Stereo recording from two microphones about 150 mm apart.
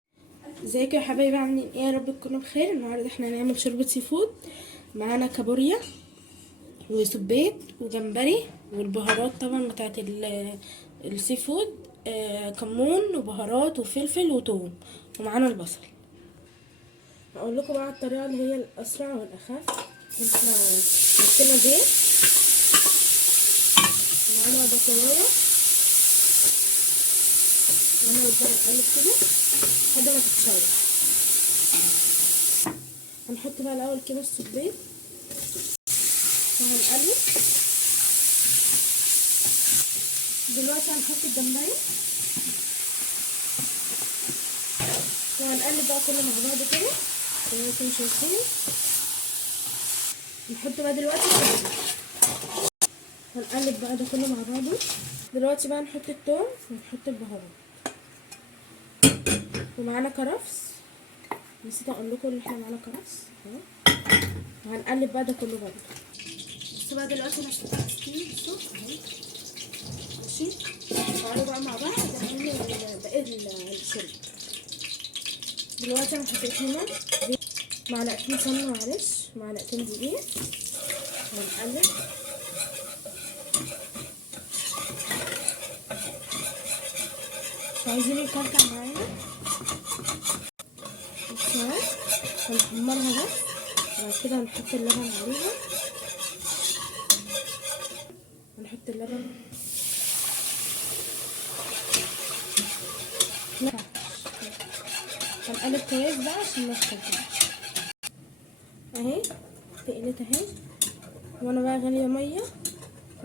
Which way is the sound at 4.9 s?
70° right (ahead or behind).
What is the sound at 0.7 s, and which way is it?
A woman's voice, 85° right.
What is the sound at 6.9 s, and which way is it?
Speech, 90° right.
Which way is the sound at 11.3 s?
60° right (ahead or behind).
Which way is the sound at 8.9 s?
55° right (ahead or behind).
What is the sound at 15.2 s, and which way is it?
Speech, 45° right (ahead or behind).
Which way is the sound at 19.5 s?
40° left (ahead or behind).